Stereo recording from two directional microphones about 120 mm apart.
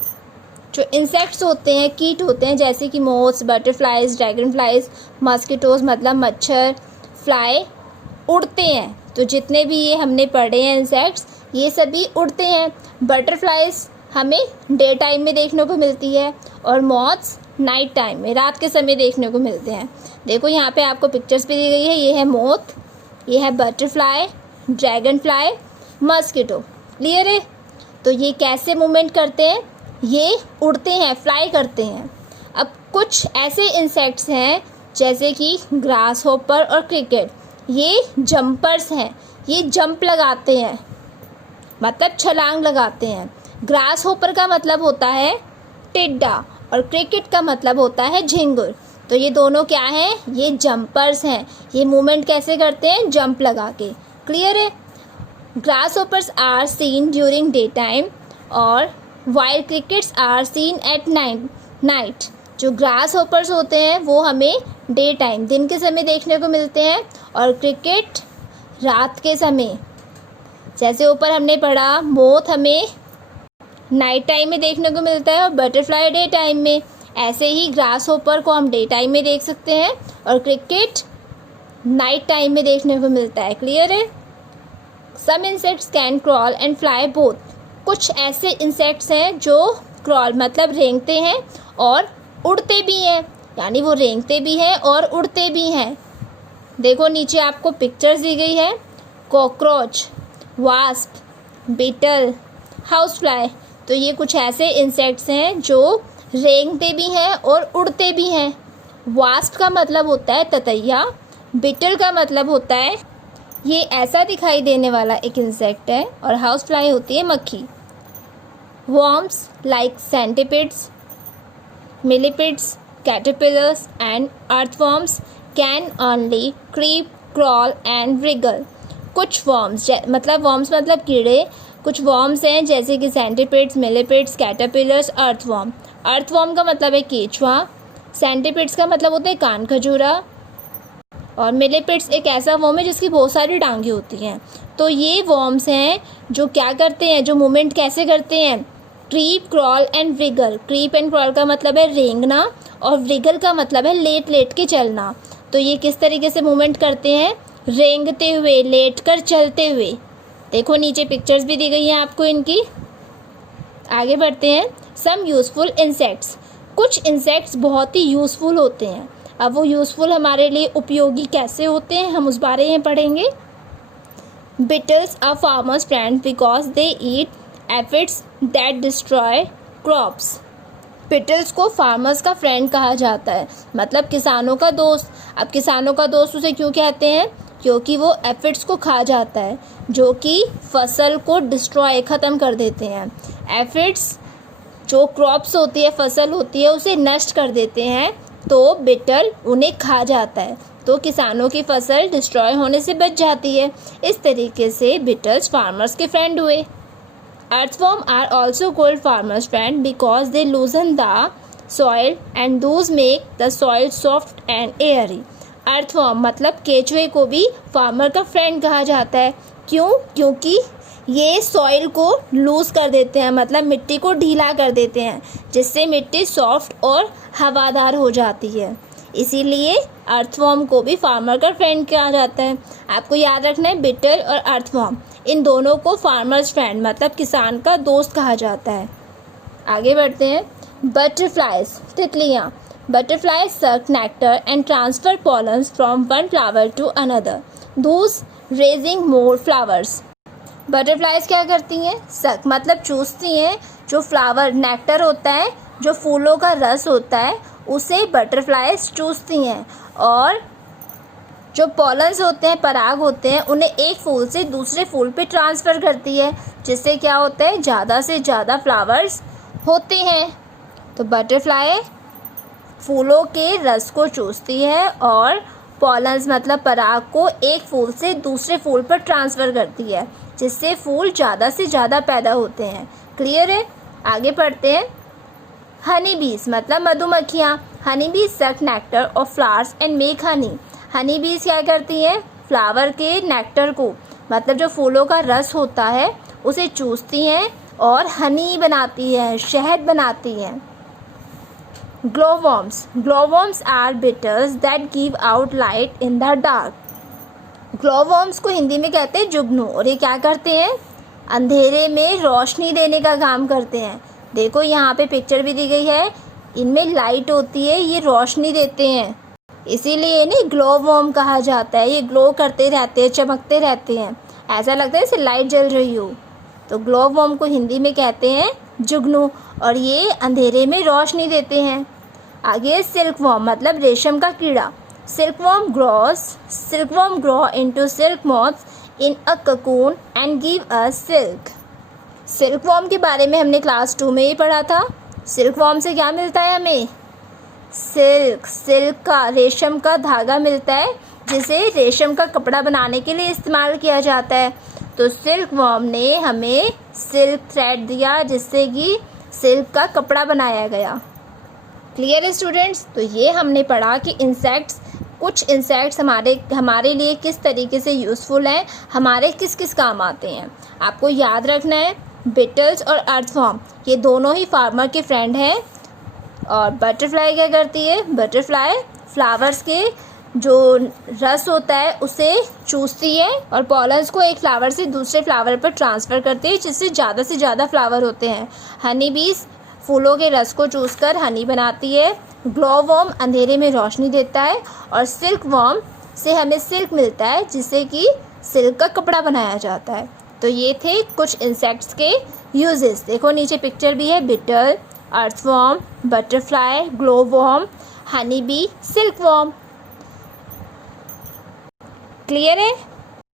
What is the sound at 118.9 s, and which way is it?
A woman's voice, 45° right (ahead or behind).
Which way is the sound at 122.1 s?
60° right (ahead or behind).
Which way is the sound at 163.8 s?
60° right (ahead or behind).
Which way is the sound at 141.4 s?
55° right (ahead or behind).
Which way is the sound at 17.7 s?
40° right (ahead or behind).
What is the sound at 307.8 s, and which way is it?
A woman's voice, 30° right (ahead or behind).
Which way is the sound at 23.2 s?
40° right (ahead or behind).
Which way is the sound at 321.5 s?
30° right (ahead or behind).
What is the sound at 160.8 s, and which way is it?
A woman's voice, 55° right (ahead or behind).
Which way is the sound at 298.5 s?
25° right (ahead or behind).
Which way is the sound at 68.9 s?
35° right (ahead or behind).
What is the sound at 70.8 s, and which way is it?
Speech, 35° right (ahead or behind).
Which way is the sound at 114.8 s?
45° right (ahead or behind).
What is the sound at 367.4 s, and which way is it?
A woman's voice, 30° right (ahead or behind).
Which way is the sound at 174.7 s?
65° right (ahead or behind).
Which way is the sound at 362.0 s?
40° right (ahead or behind).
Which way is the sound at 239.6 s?
50° right (ahead or behind).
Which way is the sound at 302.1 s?
20° right (ahead or behind).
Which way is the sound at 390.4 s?
30° right (ahead or behind).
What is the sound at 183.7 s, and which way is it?
A woman's voice, 45° right (ahead or behind).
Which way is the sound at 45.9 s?
45° right (ahead or behind).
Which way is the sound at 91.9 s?
35° right (ahead or behind).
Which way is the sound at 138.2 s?
55° right (ahead or behind).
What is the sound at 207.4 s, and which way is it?
Speech, 55° right (ahead or behind).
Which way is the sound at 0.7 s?
45° right (ahead or behind).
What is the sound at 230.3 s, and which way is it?
A woman's voice, 55° right (ahead or behind).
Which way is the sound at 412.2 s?
45° right (ahead or behind).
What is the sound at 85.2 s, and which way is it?
Speech, 35° right (ahead or behind).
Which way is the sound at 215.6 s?
55° right (ahead or behind).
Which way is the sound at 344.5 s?
30° right (ahead or behind).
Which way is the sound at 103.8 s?
35° right (ahead or behind).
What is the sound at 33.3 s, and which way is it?
A woman's voice, 40° right (ahead or behind).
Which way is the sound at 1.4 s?
35° right (ahead or behind).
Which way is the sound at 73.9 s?
55° right (ahead or behind).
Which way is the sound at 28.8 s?
30° right (ahead or behind).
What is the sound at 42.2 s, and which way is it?
A woman's voice, 40° right (ahead or behind).